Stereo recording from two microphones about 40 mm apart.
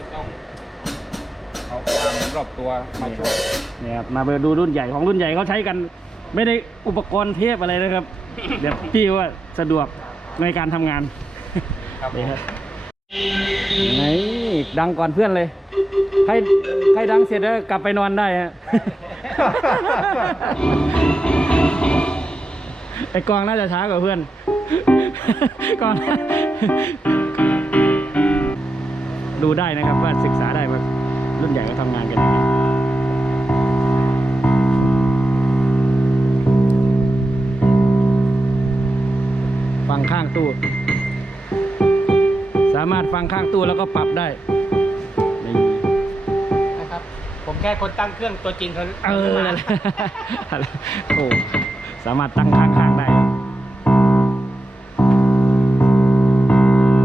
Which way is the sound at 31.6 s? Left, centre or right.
Left.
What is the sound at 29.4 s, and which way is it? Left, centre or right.
Speech, left.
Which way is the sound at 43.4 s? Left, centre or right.
Left.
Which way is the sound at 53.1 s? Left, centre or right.
Left.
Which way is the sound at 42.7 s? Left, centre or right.
Left.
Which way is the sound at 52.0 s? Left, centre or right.
Left.